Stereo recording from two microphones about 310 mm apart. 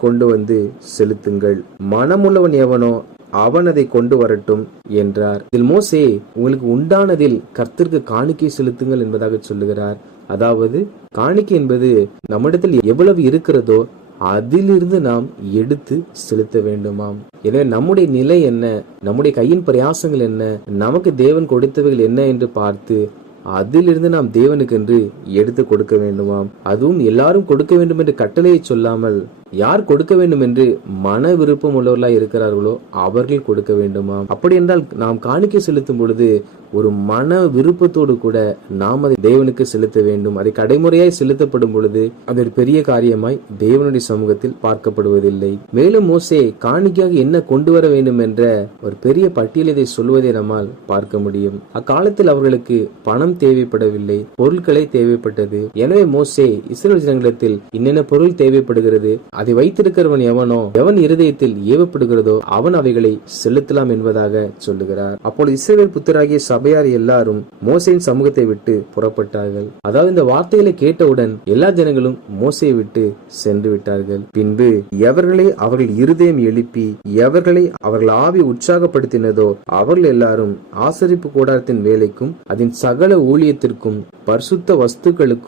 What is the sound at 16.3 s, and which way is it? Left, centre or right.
A man's voice, right.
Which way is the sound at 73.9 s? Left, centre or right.
Right.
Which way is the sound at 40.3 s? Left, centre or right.
Right.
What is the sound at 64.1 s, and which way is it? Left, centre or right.
Speech, right.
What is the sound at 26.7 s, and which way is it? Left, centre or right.
A man's voice, right.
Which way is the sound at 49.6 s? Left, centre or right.
Right.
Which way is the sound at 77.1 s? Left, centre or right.
Right.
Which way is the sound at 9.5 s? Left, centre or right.
Right.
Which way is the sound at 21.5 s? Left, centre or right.
Right.